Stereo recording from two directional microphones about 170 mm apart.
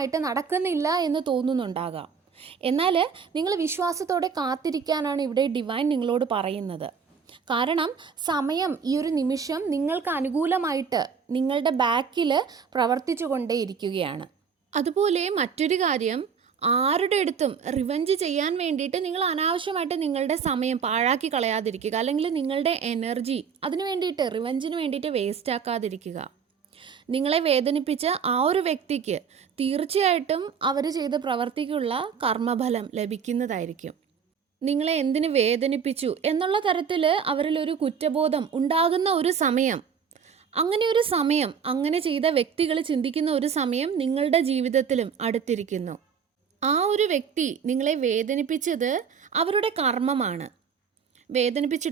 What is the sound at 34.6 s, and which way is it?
A woman's voice, 40° right (ahead or behind).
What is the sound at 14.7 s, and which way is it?
A woman's voice, 40° right (ahead or behind).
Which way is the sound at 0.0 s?
20° right (ahead or behind).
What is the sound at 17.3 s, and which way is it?
A woman's voice, 40° right (ahead or behind).